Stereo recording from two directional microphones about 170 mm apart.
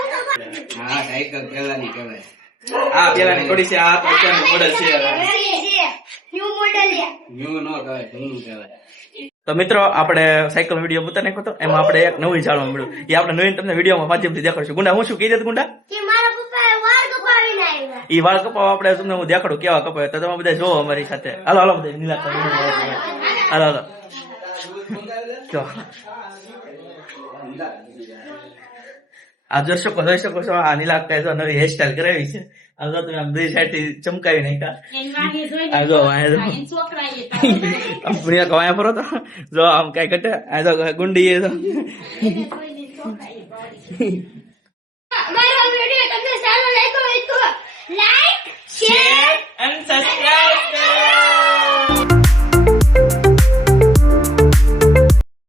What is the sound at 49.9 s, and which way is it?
Chatter, centre (ahead or behind).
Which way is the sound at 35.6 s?
25° left (ahead or behind).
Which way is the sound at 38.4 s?
Centre (ahead or behind).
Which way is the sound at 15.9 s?
20° right (ahead or behind).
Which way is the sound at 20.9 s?
15° right (ahead or behind).